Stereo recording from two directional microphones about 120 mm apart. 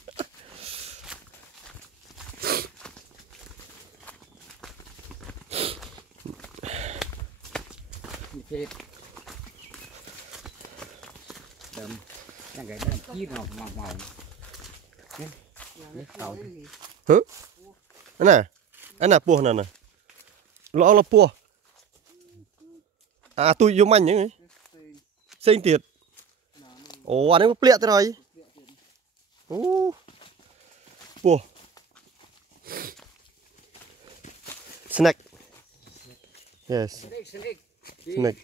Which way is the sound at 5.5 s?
55° right (ahead or behind).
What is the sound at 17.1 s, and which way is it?
Speech, 90° right.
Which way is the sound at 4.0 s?
10° left (ahead or behind).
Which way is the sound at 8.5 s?
5° left (ahead or behind).